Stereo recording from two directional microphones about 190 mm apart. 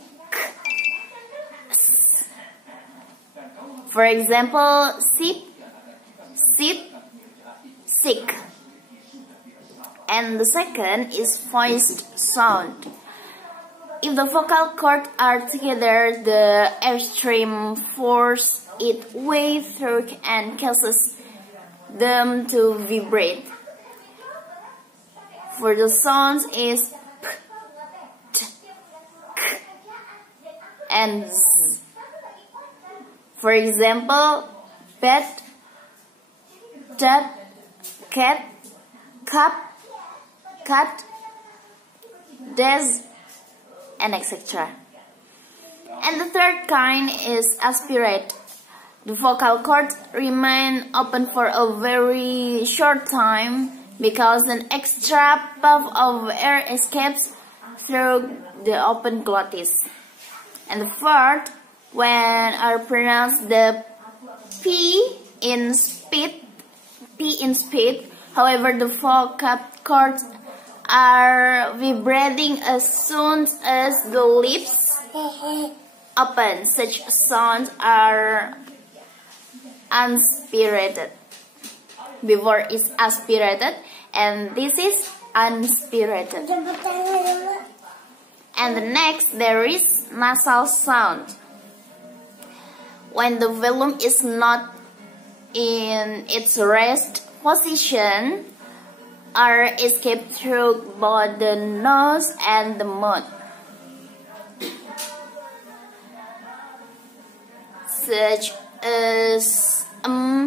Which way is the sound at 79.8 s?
10° right (ahead or behind).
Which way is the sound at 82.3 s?
10° right (ahead or behind).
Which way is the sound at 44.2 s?
10° right (ahead or behind).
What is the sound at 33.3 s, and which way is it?
A woman's voice, 10° right (ahead or behind).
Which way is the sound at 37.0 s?
10° right (ahead or behind).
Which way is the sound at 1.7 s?
10° right (ahead or behind).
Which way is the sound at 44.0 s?
10° right (ahead or behind).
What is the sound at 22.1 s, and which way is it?
A woman's voice, 10° right (ahead or behind).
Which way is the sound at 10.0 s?
10° right (ahead or behind).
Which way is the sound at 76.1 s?
10° right (ahead or behind).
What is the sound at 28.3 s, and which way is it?
Rodents, 10° right (ahead or behind).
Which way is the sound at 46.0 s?
10° right (ahead or behind).